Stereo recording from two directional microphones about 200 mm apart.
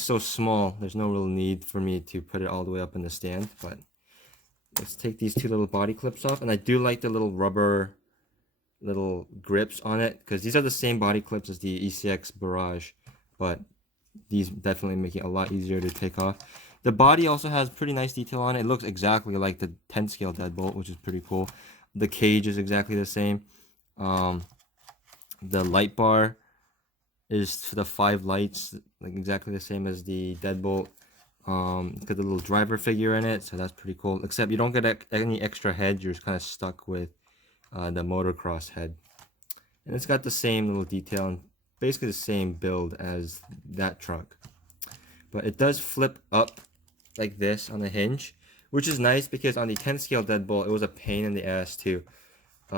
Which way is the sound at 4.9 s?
40° left (ahead or behind).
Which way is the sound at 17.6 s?
30° left (ahead or behind).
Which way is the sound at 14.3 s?
40° left (ahead or behind).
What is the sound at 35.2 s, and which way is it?
Speech, 30° left (ahead or behind).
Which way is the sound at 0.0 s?
35° left (ahead or behind).